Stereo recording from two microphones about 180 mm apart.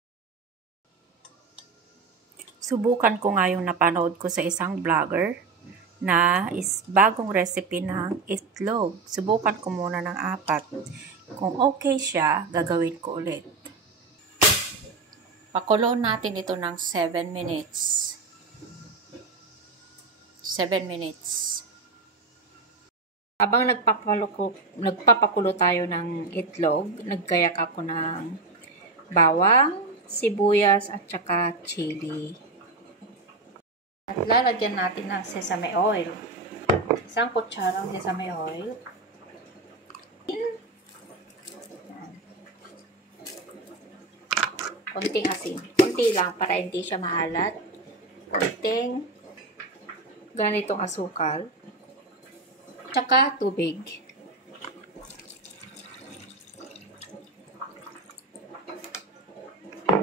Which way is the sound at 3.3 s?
5° right (ahead or behind).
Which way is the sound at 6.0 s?
5° right (ahead or behind).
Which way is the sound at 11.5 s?
25° right (ahead or behind).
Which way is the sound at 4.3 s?
5° right (ahead or behind).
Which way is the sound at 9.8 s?
5° right (ahead or behind).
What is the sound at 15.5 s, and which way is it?
A woman's voice, 25° right (ahead or behind).